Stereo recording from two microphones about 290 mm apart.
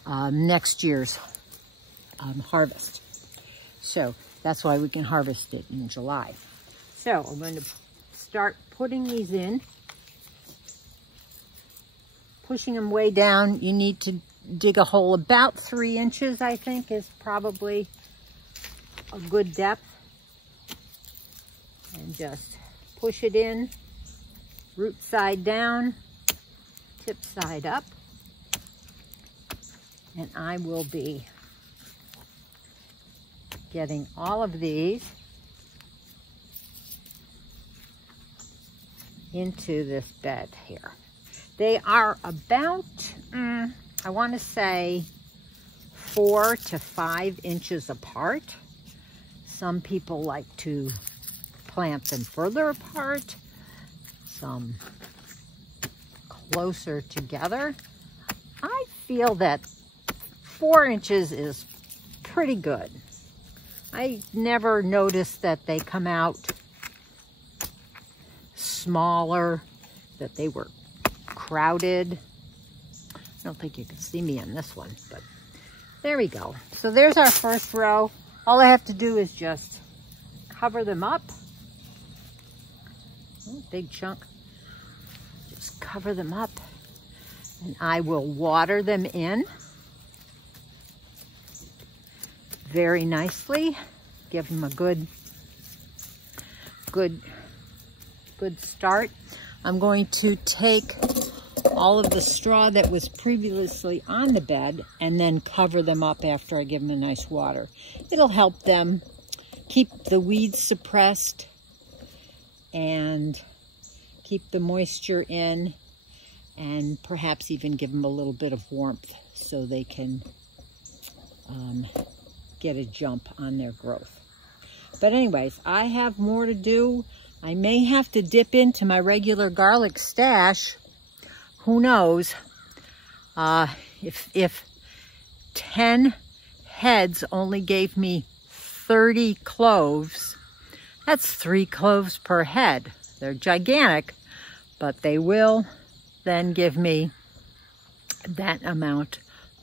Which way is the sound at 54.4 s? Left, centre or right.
Centre.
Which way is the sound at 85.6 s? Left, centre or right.
Centre.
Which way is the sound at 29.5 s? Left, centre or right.
Centre.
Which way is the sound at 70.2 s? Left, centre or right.
Centre.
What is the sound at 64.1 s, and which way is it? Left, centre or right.
Speech, centre.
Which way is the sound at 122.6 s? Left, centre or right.
Right.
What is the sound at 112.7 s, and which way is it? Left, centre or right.
Speech, right.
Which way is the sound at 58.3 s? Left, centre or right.
Centre.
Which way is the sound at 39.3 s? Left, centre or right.
Centre.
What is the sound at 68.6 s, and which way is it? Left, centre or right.
Speech, centre.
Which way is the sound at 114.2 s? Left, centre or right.
Right.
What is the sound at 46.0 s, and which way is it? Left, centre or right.
Speech, centre.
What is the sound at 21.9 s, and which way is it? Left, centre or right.
Speech, centre.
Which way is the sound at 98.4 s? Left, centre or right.
Centre.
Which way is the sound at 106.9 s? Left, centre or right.
Right.